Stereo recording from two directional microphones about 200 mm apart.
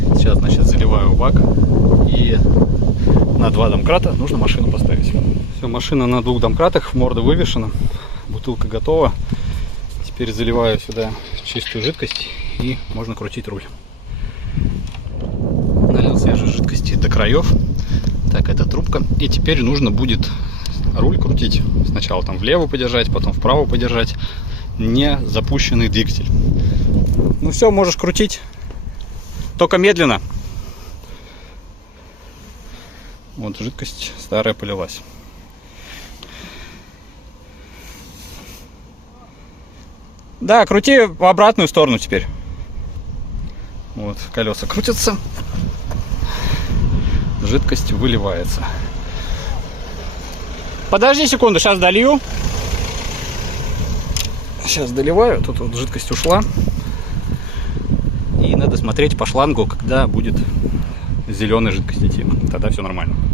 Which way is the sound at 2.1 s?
15° right (ahead or behind).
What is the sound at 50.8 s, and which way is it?
Speech, 30° right (ahead or behind).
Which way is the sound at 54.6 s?
30° right (ahead or behind).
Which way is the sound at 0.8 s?
5° left (ahead or behind).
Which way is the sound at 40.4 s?
10° right (ahead or behind).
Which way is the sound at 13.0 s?
5° right (ahead or behind).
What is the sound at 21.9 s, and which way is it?
Speech, 5° left (ahead or behind).